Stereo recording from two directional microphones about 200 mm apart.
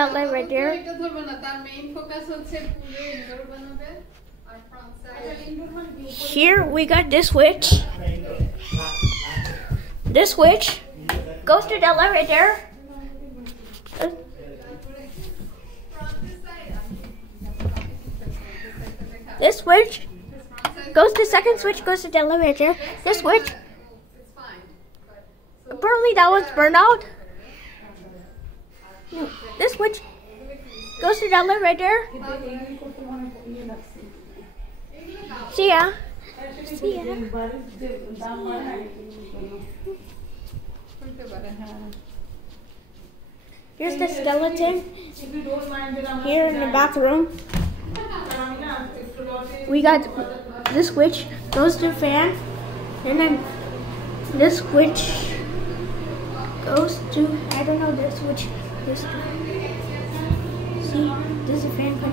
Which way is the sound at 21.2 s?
10° left (ahead or behind).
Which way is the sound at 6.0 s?
35° right (ahead or behind).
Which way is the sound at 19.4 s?
20° left (ahead or behind).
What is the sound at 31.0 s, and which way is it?
A woman's voice, 10° left (ahead or behind).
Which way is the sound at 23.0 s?
15° left (ahead or behind).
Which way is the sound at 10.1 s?
25° right (ahead or behind).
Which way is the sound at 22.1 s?
35° left (ahead or behind).